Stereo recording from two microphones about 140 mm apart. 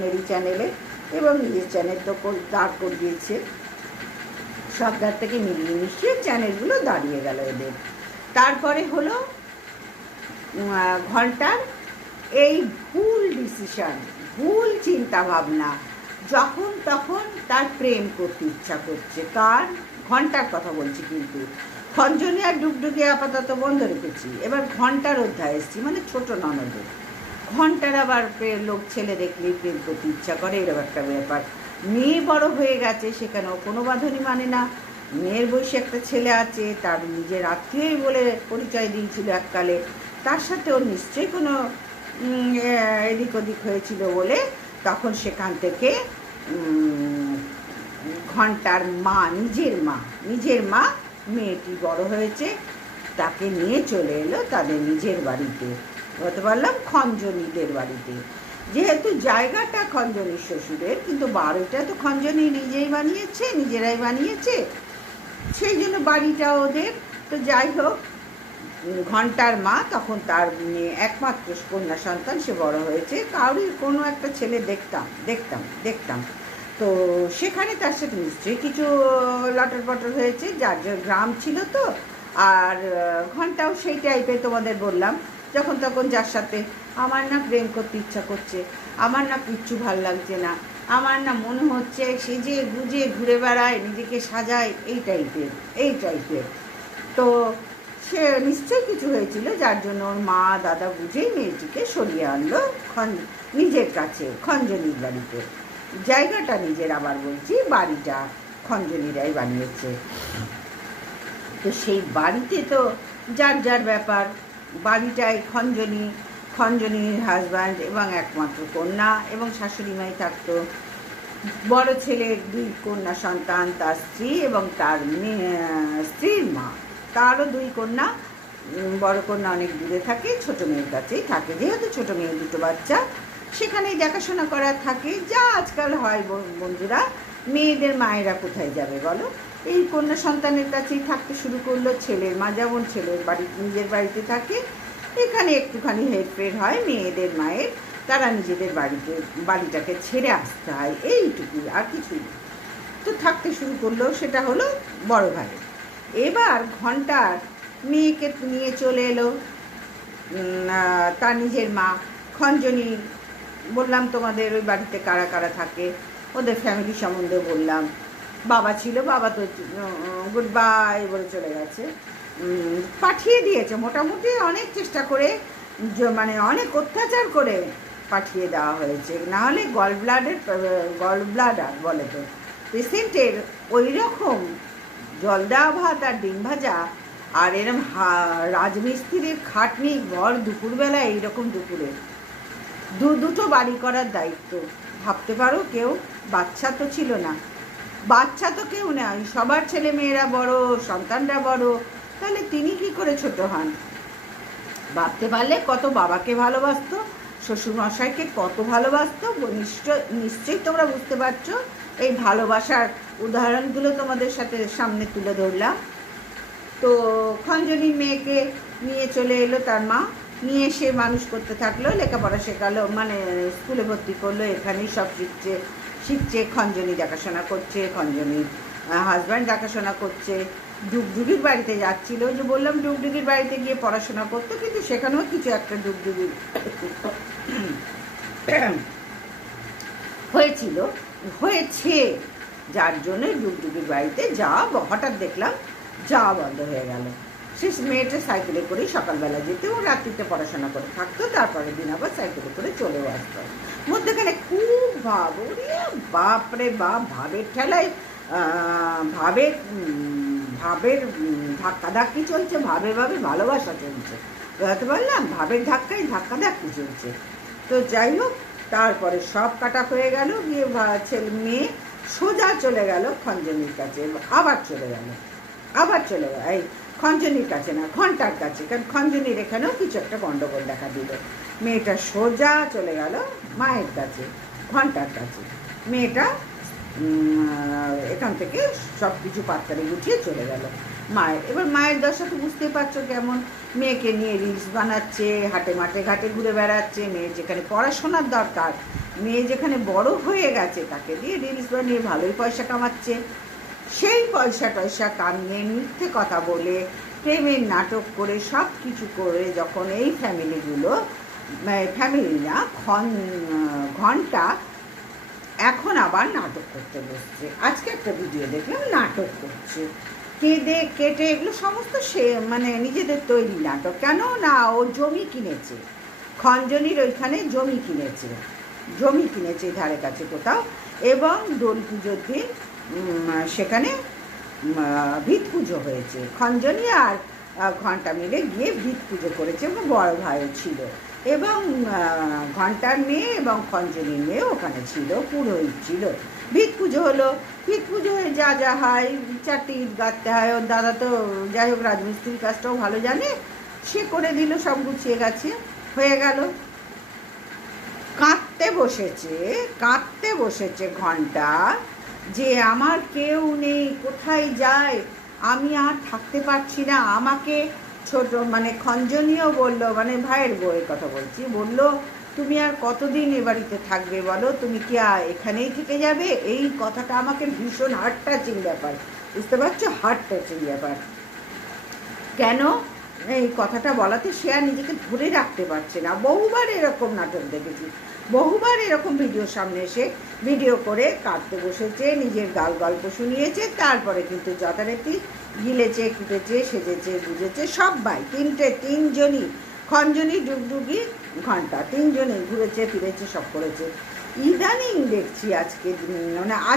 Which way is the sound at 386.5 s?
10° left (ahead or behind).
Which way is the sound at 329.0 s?
15° left (ahead or behind).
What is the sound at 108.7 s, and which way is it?
A woman's voice, 10° left (ahead or behind).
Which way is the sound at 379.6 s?
10° left (ahead or behind).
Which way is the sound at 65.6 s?
10° left (ahead or behind).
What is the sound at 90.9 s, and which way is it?
A woman's voice, 10° left (ahead or behind).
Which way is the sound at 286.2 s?
15° left (ahead or behind).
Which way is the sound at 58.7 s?
10° left (ahead or behind).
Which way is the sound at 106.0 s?
10° left (ahead or behind).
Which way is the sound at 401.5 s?
15° left (ahead or behind).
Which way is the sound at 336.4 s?
10° left (ahead or behind).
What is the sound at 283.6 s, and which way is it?
Speech, 15° left (ahead or behind).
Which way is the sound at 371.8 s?
15° left (ahead or behind).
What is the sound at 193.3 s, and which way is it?
A woman's voice, 10° left (ahead or behind).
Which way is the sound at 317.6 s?
10° left (ahead or behind).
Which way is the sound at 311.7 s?
10° left (ahead or behind).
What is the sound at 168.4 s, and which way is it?
Speech, 10° left (ahead or behind).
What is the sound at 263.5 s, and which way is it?
Speech, 10° left (ahead or behind).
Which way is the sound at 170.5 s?
5° left (ahead or behind).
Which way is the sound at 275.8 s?
10° left (ahead or behind).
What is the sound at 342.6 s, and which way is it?
A woman's voice, 15° left (ahead or behind).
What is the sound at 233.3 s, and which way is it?
A woman's voice, 10° left (ahead or behind).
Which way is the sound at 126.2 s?
15° left (ahead or behind).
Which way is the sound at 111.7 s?
10° left (ahead or behind).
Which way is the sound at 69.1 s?
5° left (ahead or behind).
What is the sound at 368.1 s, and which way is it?
Speech, 20° left (ahead or behind).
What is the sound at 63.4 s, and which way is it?
A woman's voice, 5° left (ahead or behind).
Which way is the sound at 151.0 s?
10° left (ahead or behind).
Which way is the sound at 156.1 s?
10° left (ahead or behind).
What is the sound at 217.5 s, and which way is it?
A woman's voice, 15° left (ahead or behind).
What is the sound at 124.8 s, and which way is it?
A woman's voice, 10° left (ahead or behind).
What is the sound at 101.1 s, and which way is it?
A woman's voice, 10° left (ahead or behind).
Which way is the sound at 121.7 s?
15° left (ahead or behind).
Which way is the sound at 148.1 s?
5° left (ahead or behind).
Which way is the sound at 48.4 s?
10° left (ahead or behind).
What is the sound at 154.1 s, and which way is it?
Speech, 5° left (ahead or behind).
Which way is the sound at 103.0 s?
15° left (ahead or behind).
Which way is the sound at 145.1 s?
10° left (ahead or behind).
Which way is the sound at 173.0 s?
10° left (ahead or behind).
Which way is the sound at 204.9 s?
10° left (ahead or behind).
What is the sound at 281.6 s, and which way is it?
Speech, 10° left (ahead or behind).